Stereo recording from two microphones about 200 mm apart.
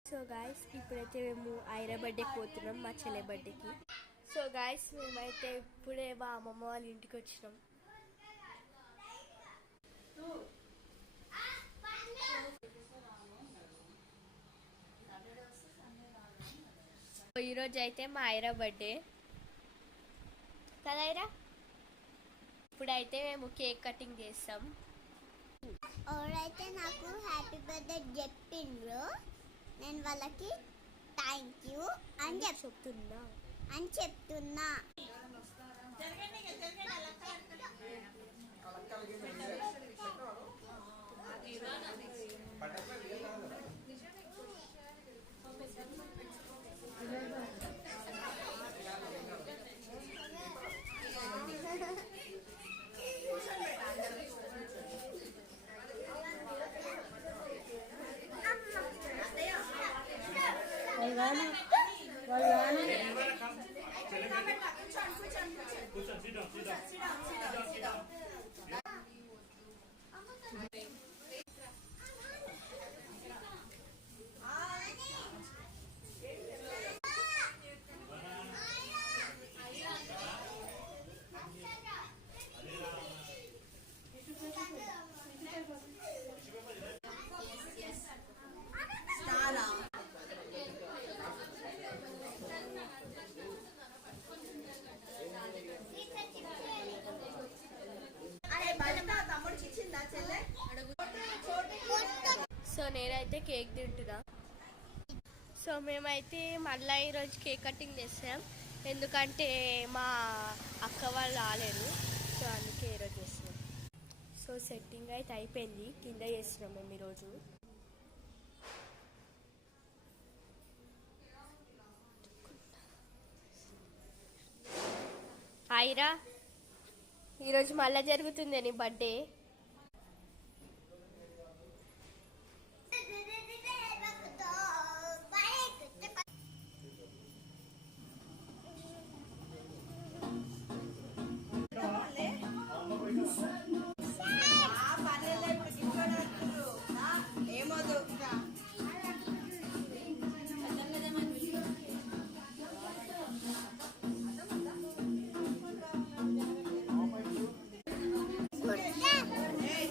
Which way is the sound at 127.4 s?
10° right (ahead or behind).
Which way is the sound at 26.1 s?
Centre (ahead or behind).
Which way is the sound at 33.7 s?
Centre (ahead or behind).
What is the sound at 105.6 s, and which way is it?
A woman's voice, centre (ahead or behind).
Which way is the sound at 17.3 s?
5° right (ahead or behind).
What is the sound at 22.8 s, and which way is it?
A child's voice, 5° right (ahead or behind).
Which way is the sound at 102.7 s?
Centre (ahead or behind).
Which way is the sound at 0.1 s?
5° right (ahead or behind).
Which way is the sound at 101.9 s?
30° right (ahead or behind).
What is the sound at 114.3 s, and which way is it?
A woman's voice, 10° right (ahead or behind).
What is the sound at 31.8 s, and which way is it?
A child's voice, 5° right (ahead or behind).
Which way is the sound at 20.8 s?
10° right (ahead or behind).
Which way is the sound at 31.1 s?
Centre (ahead or behind).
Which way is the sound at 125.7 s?
10° right (ahead or behind).